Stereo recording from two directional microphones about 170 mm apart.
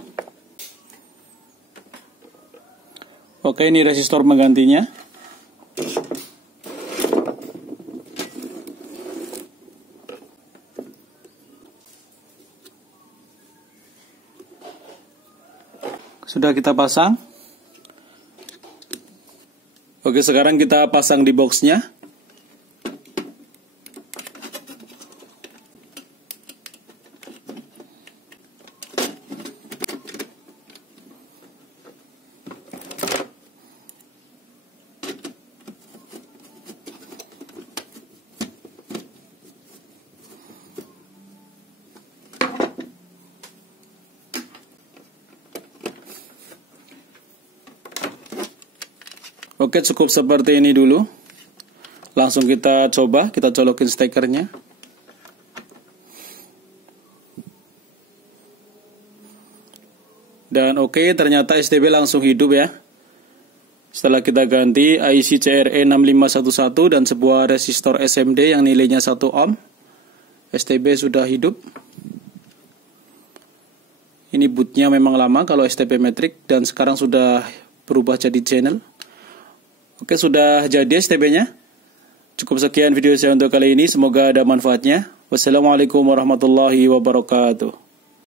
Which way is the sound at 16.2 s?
20° right (ahead or behind).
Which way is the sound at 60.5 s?
65° right (ahead or behind).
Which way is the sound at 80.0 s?
55° right (ahead or behind).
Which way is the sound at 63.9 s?
55° right (ahead or behind).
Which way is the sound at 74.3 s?
70° right (ahead or behind).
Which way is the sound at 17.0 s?
35° right (ahead or behind).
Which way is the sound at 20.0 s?
55° right (ahead or behind).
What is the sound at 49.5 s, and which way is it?
Speech, 65° right (ahead or behind).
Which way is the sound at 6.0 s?
10° left (ahead or behind).